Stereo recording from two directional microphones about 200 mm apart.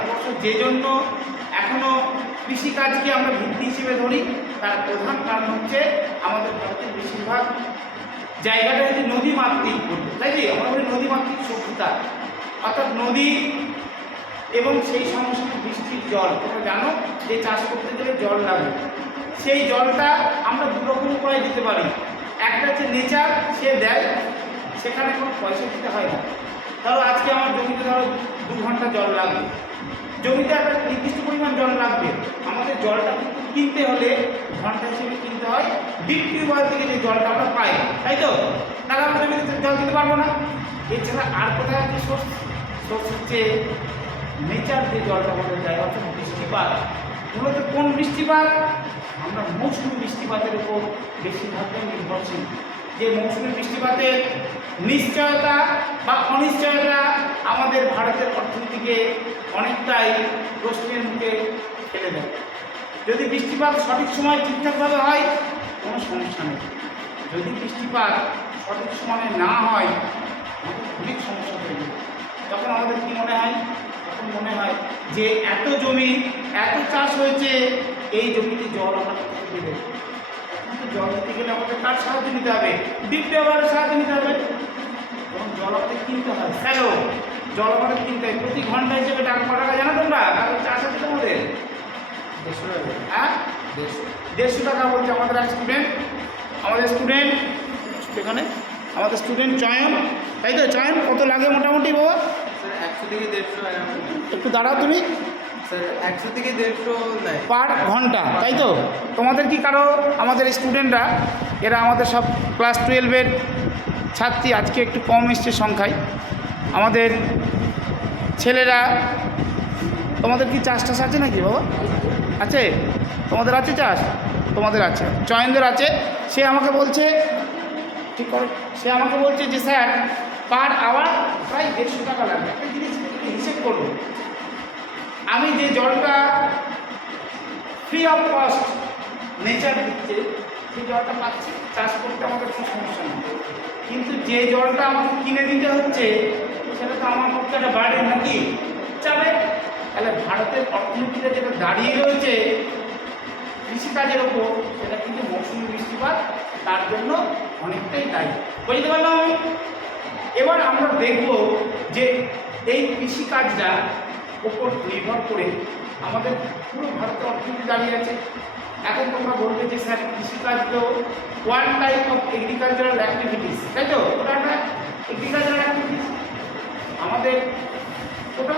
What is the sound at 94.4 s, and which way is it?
Speech, 5° right (ahead or behind).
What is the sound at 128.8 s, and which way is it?
A man's voice, 5° right (ahead or behind).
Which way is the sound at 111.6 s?
10° right (ahead or behind).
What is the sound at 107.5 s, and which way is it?
A woman's voice, 25° right (ahead or behind).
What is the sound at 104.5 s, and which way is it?
A woman's voice, 25° right (ahead or behind).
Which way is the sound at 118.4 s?
Centre (ahead or behind).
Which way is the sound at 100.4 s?
55° right (ahead or behind).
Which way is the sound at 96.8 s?
10° right (ahead or behind).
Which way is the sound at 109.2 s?
10° right (ahead or behind).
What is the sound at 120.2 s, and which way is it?
A man's voice, 5° right (ahead or behind).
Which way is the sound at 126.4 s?
10° right (ahead or behind).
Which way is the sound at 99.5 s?
45° right (ahead or behind).